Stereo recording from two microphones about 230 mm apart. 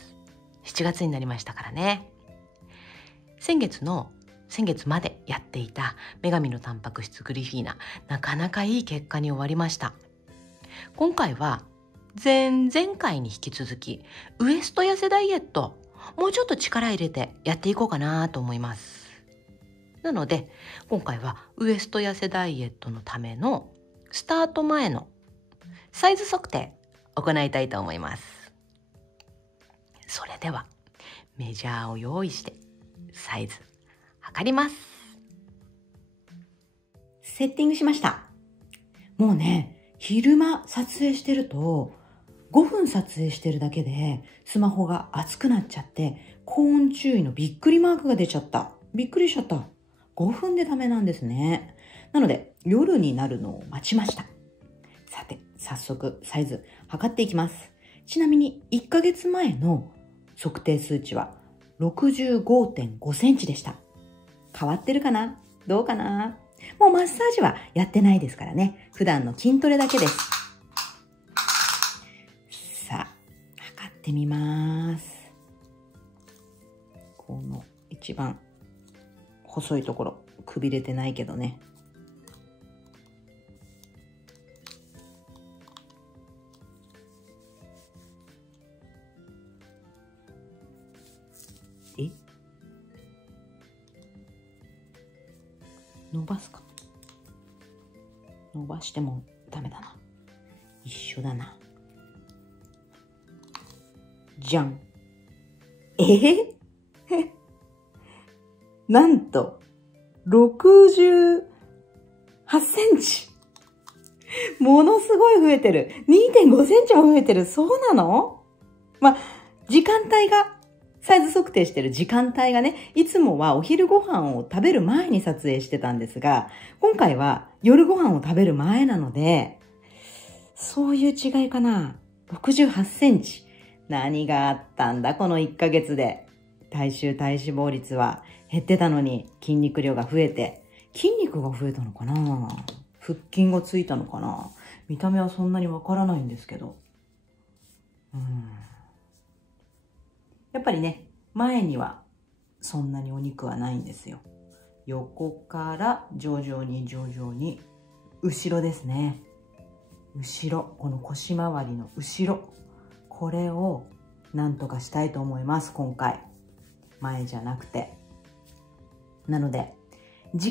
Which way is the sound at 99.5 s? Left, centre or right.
Centre.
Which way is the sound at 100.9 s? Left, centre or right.
Centre.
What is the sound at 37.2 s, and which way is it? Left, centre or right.
Speech, centre.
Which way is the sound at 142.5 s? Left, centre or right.
Left.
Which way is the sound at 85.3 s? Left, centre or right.
Centre.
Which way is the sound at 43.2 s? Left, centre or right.
Centre.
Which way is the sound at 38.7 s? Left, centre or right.
Centre.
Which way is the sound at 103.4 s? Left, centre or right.
Centre.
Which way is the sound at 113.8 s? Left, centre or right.
Centre.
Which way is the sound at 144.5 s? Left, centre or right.
Centre.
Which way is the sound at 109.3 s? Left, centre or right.
Centre.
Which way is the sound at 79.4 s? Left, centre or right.
Centre.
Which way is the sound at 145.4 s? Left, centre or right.
Centre.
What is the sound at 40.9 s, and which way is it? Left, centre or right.
Speech, centre.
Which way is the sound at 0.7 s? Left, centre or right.
Centre.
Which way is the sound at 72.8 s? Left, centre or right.
Centre.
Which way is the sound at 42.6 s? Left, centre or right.
Centre.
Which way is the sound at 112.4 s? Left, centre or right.
Centre.